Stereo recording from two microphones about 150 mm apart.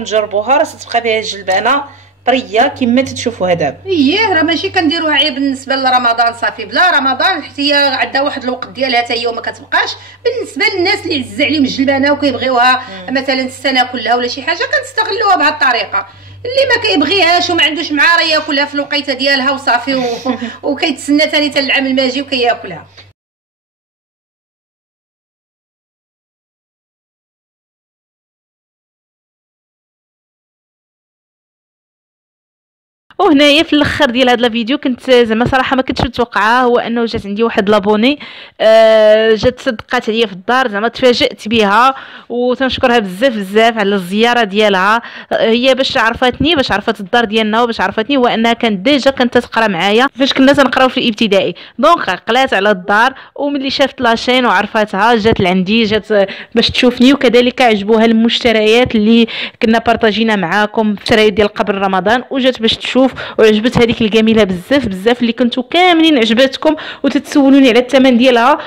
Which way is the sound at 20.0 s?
55° right (ahead or behind).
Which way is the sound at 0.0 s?
50° right (ahead or behind).